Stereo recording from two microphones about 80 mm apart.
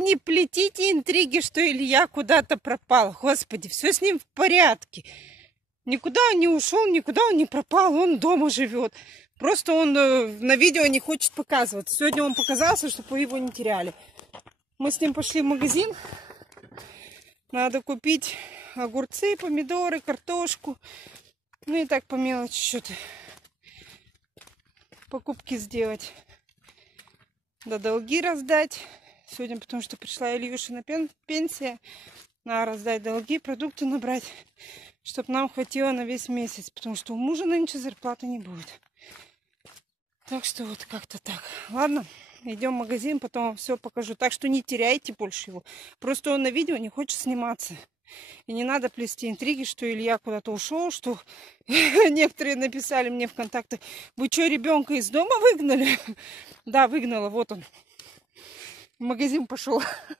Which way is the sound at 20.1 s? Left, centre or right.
Centre.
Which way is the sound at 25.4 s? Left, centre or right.
Centre.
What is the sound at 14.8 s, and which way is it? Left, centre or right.
Speech, right.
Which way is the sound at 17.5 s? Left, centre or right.
Right.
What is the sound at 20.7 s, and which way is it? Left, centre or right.
Speech, centre.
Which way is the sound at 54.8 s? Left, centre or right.
Right.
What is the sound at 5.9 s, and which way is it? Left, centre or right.
Speech, centre.